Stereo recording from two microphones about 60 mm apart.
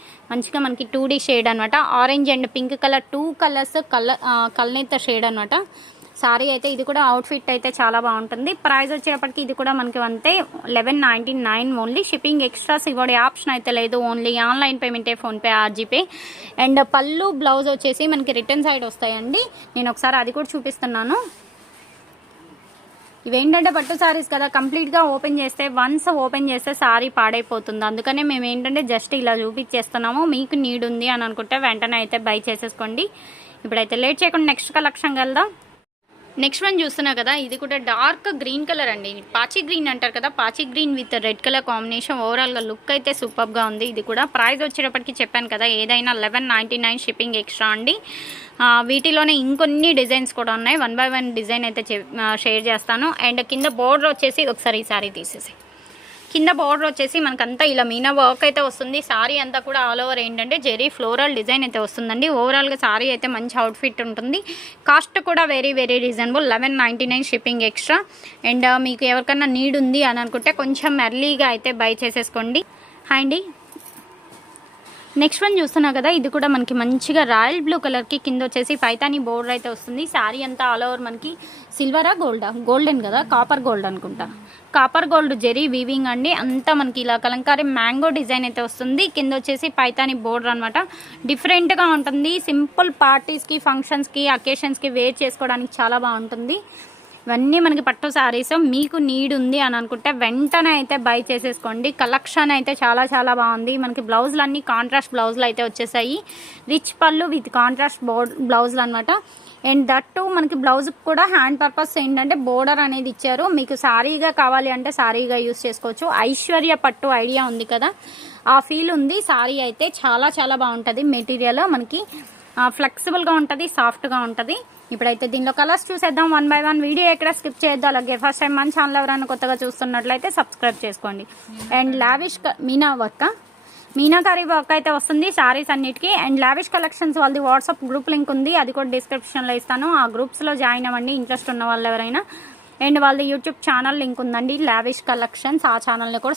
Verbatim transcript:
మంచిగా మనకి two D shade అనమాట. Orange and pink colour two colours colour కల్నేత shade అనమాట. సారీ అయితే ఇది కూడా అవుట్ఫిట్ అయితే చాలా బాగుంటుంది. ప్రైస్ వచ్చేప్పటికి ఇది కూడా మనకి అంతే eleven ninety nine only. Shipping extras ఇవ్వడే option అయితే లేదు, only online పేమెంటే, PhonePe are GPay. And పళ్ళు బ్లౌజ్ వచ్చేసి మనకి రిటర్న్ సైడ్ వస్తాయండి. నేను ఒకసారి అది కూడా చూపిస్తున్నాను. ఇవేంటంటే పట్టు సారీస్ కదా, కంప్లీట్గా ఓపెన్ చేస్తే వన్స్ ఓపెన్ చేస్తే సారీ పాడైపోతుంది. అందుకనే మేము ఏంటంటే జస్ట్ ఇలా చూపించేస్తున్నాము. మీకు నీడ్ ఉంది అని అనుకుంటే వెంటనే అయితే బై చేసేసుకోండి. ఇప్పుడైతే లేట్ చేయకుండా నెక్స్ట్ కలెక్షన్ వెళ్దాం. నెక్స్ట్ వన్ చూస్తున్నా కదా, ఇది కూడా డార్క్ గ్రీన్ కలర్ అండి. పాచి గ్రీన్ అంటారు కదా, పాచి green with red colour combination. ఓవరాల్గా లుక్ అయితే సూపర్గా ఉంది. ఇది కూడా ప్రైస్ వచ్చేటప్పటికి చెప్పాను కదా, ఏదైనా eleven ninety nine shipping extra అండి. వీటిలోనే ఇంకొన్ని డిజైన్స్ కూడా ఉన్నాయి. వన్ బై వన్ డిజైన్ అయితే షేర్ చేస్తాను. అండ్ కింద బోర్డర్ వచ్చేసి ఒకసారి ఈ సారీ తీసేసి కింద బోర్డర్ వచ్చేసి మనకంతా ఇలా మీనా వర్క్ అయితే వస్తుంది. సారీ అంతా కూడా ఆల్ ఓవర్ ఏంటంటే జెరీ ఫ్లోరల్ డిజైన్ అయితే వస్తుందండి. ఓవరాల్గా సారీ అయితే మంచి అవుట్ఫిట్ ఉంటుంది. కాస్ట్ కూడా very very reasonable, eleven ninety nine shipping extra. And మీకు ఎవరికైనా నీడ్ ఉంది అని అనుకుంటే కొంచెం ఎర్లీగా అయితే బై చేసేసుకోండి. హాయ్ అండి. నెక్స్ట్ వన్ చూస్తున్నా కదా, ఇది కూడా మనకి మంచిగా రాయల్ బ్లూ కలర్కి కింద వచ్చేసి పైతాని బోర్డర్ అయితే వస్తుంది. శారీ అంతా ఆల్ ఓవర్ మనకి సిల్వరా గోల్డా గోల్డెన్ కదా, కాపర్ గోల్డ్ అనుకుంటా, కాపర్ గోల్డ్ జెరీ వీవింగ్ అండి. అంతా మనకి ఇలా కలంకారీ మ్యాంగో డిజైన్ అయితే వస్తుంది. కింద వచ్చేసి పైతాని బోర్డర్ అనమాట. డిఫరెంట్గా ఉంటుంది. సింపుల్ పార్టీస్కి, ఫంక్షన్స్కి, అకేషన్స్కి వేర్ చేసుకోవడానికి చాలా బాగుంటుంది. ఇవన్నీ మనకి పట్టు శారీస్. మీకు నీడ్ ఉంది అని అనుకుంటే వెంటనే అయితే బై చేసేసుకోండి. కలెక్షన్ అయితే చాలా చాలా బాగుంది. మనకి బ్లౌజులు అన్నీ కాంట్రాస్ట్ బ్లౌజులు అయితే వచ్చేసాయి. రిచ్ పళ్ళు విత్ కాంట్రాస్ట్ బోర్డ్ బ్లౌజులు అనమాట. అండ్ దట్టు మనకి బ్లౌజ్కి కూడా హ్యాండ్ పర్పస్ ఏంటంటే బోర్డర్ అనేది ఇచ్చారు. మీకు సారీగా కావాలి అంటే సారీగా యూస్ చేసుకోవచ్చు. ఐశ్వర్య పట్టు ఐడియా ఉంది కదా, ఆ ఫీల్ ఉంది. సారీ అయితే చాలా చాలా బాగుంటుంది. మెటీరియల్ మనకి ఫ్లెక్సిబుల్గా ఉంటుంది, సాఫ్ట్గా ఉంటుంది. ఇప్పుడైతే దీనిలో కలర్స్ చూసేద్దాం వన్ బై వన్. వీడియో ఎక్కడ స్కిప్ చేయొద్దు. అలాగే ఫస్ట్ టైం మన ఛానల్ ఎవరైనా కొత్తగా చూస్తున్నట్లయితే సబ్స్క్రైబ్ చేసుకోండి. And lavish Meena work, meenakari work అయితే వస్తుంది శారీస్ అన్నిటికీ. అండ్ లావిష్ కలెక్షన్స్ వాళ్ళది వాట్సాప్ గ్రూప్ లింక్ ఉంది, అది కూడా డిస్క్రిప్షన్లో ఇస్తాను. ఆ గ్రూప్స్లో జాయిన్ అవ్వండి ఇంట్రెస్ట్ ఉన్న వాళ్ళు ఎవరైనా. అండ్ వాళ్ళది యూట్యూబ్ ఛానల్ లింక్ ఉందండి, లావిష్ కలెక్షన్స్. ఆ ఛానల్ని కూడా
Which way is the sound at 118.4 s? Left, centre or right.
Right.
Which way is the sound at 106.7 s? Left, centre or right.
Right.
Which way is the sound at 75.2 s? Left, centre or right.
Centre.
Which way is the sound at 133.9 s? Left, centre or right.
Right.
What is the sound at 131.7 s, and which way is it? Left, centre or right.
A woman's voice, right.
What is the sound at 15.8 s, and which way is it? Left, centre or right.
A woman's voice, centre.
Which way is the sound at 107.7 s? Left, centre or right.
Right.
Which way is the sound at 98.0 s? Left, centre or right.
Centre.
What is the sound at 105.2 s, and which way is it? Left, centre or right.
A woman's voice, centre.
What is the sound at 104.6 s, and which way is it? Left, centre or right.
A woman's voice, centre.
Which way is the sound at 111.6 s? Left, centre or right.
Right.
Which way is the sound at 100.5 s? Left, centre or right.
Right.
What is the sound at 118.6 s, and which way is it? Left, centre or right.
A woman's voice, right.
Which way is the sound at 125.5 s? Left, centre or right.
Right.